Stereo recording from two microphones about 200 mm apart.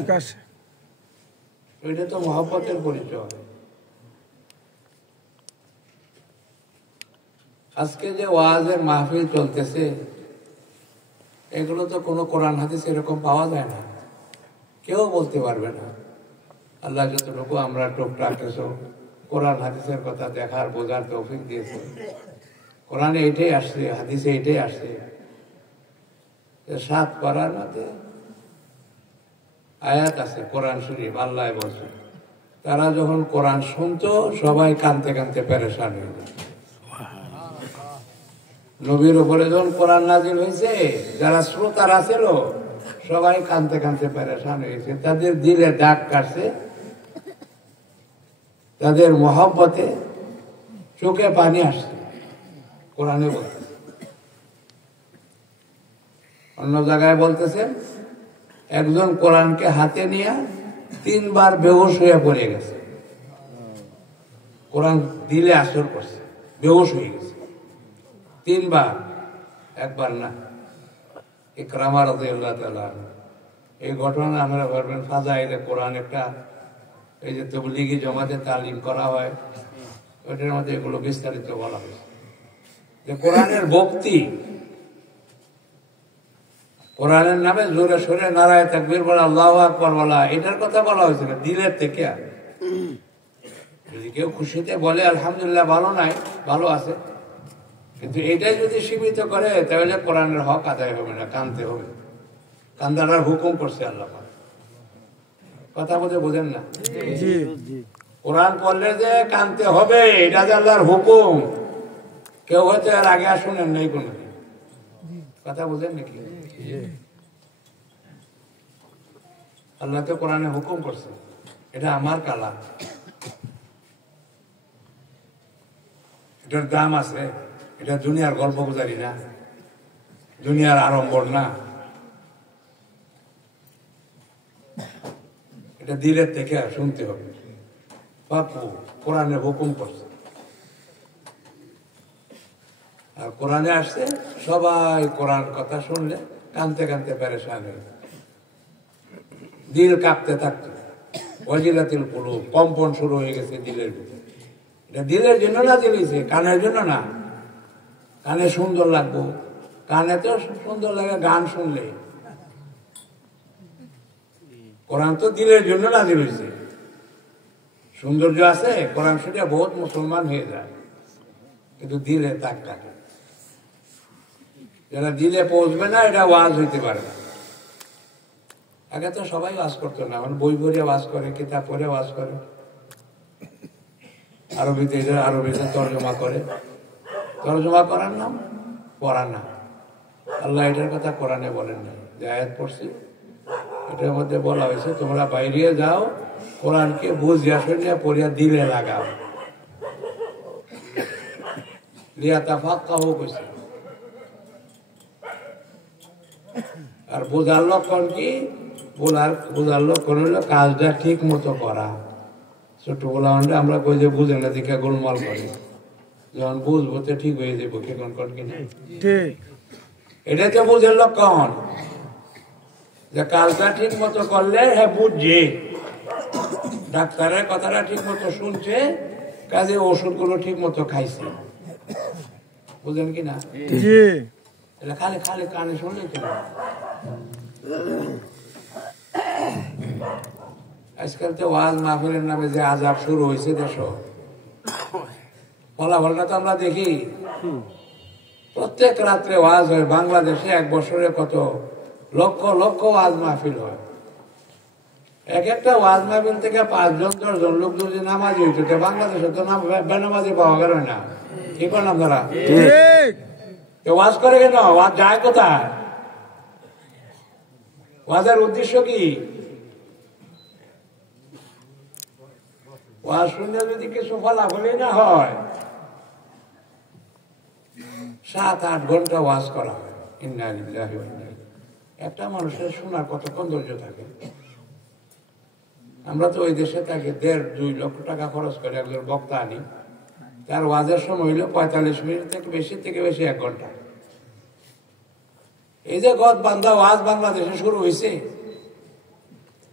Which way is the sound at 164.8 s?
60° left (ahead or behind).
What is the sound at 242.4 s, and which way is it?
A man's voice, 60° left (ahead or behind).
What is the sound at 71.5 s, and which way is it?
A man's voice, 60° left (ahead or behind).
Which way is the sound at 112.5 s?
60° left (ahead or behind).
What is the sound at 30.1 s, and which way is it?
A man's voice, 60° left (ahead or behind).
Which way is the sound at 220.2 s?
55° left (ahead or behind).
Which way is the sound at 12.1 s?
60° left (ahead or behind).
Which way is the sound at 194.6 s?
60° left (ahead or behind).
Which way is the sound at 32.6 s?
60° left (ahead or behind).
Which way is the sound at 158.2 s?
60° left (ahead or behind).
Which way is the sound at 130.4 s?
60° left (ahead or behind).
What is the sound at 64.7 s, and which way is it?
A man's voice, 60° left (ahead or behind).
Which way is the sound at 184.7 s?
55° left (ahead or behind).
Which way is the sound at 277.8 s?
55° left (ahead or behind).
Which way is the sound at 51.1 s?
60° left (ahead or behind).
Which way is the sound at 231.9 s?
50° right (ahead or behind).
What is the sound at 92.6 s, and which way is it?
Throat clearing, 35° left (ahead or behind).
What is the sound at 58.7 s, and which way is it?
A man's voice, 60° left (ahead or behind).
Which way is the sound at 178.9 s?
60° left (ahead or behind).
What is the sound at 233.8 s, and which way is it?
Speech, 60° right (ahead or behind).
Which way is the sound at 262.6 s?
60° right (ahead or behind).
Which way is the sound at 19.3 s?
60° left (ahead or behind).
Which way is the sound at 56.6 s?
60° left (ahead or behind).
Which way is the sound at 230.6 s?
55° left (ahead or behind).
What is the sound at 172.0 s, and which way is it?
A man's voice, 55° left (ahead or behind).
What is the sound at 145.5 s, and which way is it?
A man's voice, 60° left (ahead or behind).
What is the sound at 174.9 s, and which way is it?
A man's voice, 55° left (ahead or behind).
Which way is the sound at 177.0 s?
60° right (ahead or behind).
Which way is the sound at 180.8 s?
60° left (ahead or behind).